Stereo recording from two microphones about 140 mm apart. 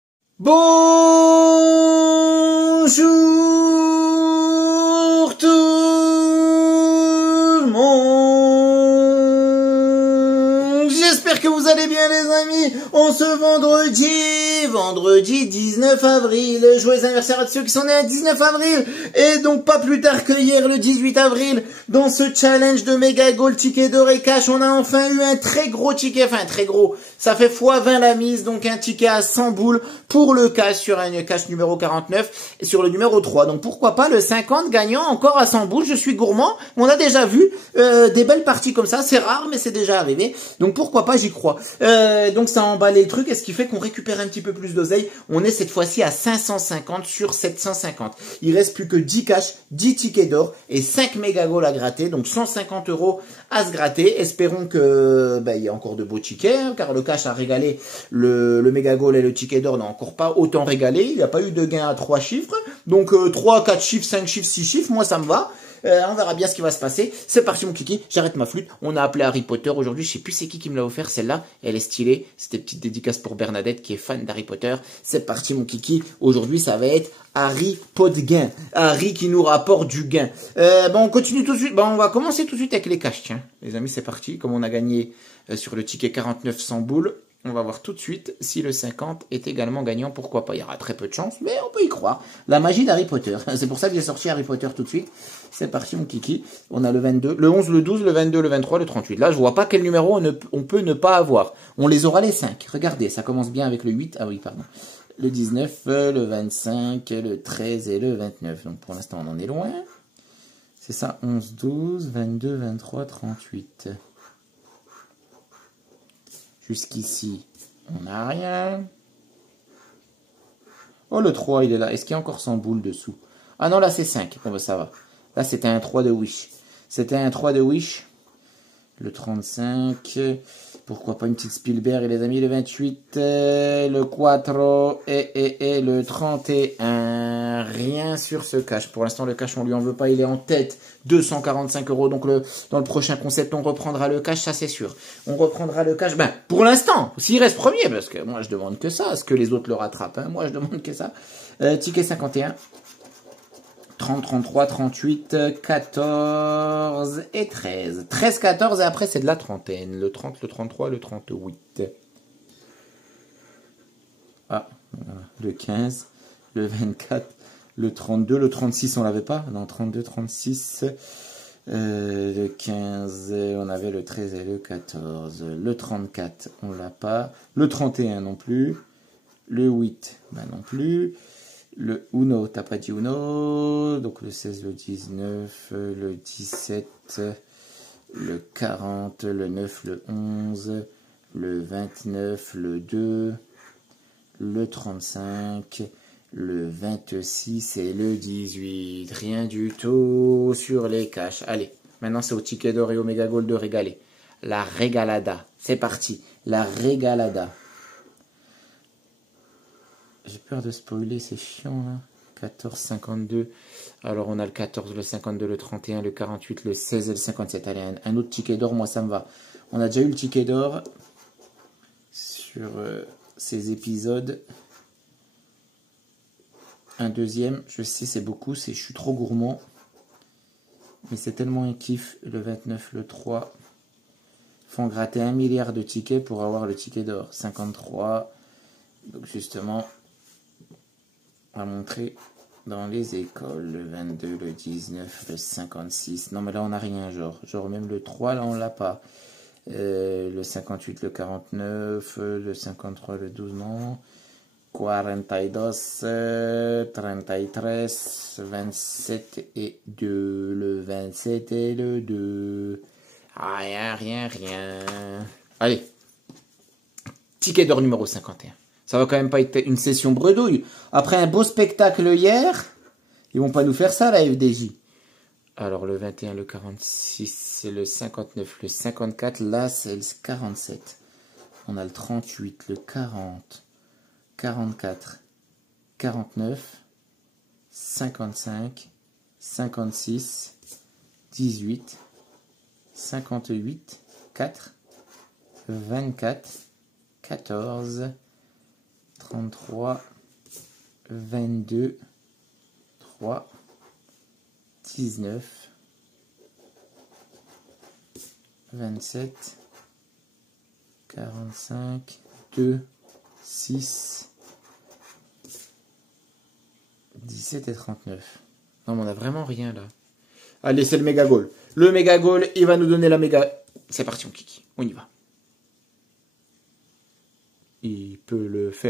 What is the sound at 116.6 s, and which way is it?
Speech, 30° right (ahead or behind).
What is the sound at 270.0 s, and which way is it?
Speech, 45° right (ahead or behind).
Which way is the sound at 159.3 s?
10° right (ahead or behind).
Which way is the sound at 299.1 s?
30° right (ahead or behind).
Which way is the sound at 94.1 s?
25° right (ahead or behind).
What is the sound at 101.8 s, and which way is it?
Speech, 35° right (ahead or behind).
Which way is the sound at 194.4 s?
25° right (ahead or behind).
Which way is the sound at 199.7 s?
15° right (ahead or behind).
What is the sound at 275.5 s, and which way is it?
Speech, 5° right (ahead or behind).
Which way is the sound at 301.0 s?
25° right (ahead or behind).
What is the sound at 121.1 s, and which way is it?
Speech, 30° right (ahead or behind).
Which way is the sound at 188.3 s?
25° right (ahead or behind).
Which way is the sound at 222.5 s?
25° right (ahead or behind).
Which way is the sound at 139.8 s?
20° left (ahead or behind).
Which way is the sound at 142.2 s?
30° right (ahead or behind).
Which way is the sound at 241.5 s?
25° right (ahead or behind).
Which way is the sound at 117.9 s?
25° right (ahead or behind).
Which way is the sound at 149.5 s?
Centre (ahead or behind).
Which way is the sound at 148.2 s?
30° right (ahead or behind).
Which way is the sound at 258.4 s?
30° right (ahead or behind).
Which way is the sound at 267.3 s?
10° right (ahead or behind).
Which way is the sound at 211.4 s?
25° right (ahead or behind).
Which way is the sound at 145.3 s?
15° left (ahead or behind).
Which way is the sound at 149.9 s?
25° right (ahead or behind).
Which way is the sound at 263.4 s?
5° right (ahead or behind).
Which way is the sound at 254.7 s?
25° right (ahead or behind).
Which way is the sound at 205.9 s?
30° right (ahead or behind).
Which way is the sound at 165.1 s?
25° right (ahead or behind).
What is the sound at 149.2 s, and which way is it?
Speech, 10° right (ahead or behind).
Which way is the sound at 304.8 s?
20° right (ahead or behind).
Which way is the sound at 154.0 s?
25° right (ahead or behind).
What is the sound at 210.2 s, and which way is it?
Speech, 25° right (ahead or behind).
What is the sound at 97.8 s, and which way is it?
Speech, 5° right (ahead or behind).